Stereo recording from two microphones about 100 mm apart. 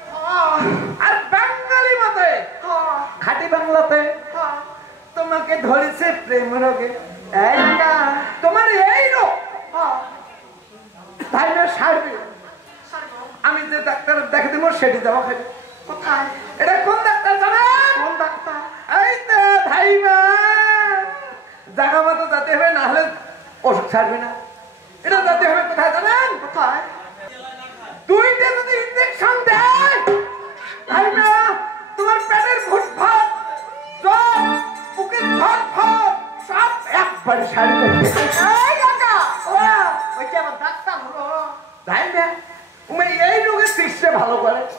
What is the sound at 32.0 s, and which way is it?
Music, 30° right (ahead or behind).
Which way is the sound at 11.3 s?
30° right (ahead or behind).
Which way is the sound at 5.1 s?
30° right (ahead or behind).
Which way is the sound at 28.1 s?
30° right (ahead or behind).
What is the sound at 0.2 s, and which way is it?
Dog, 30° right (ahead or behind).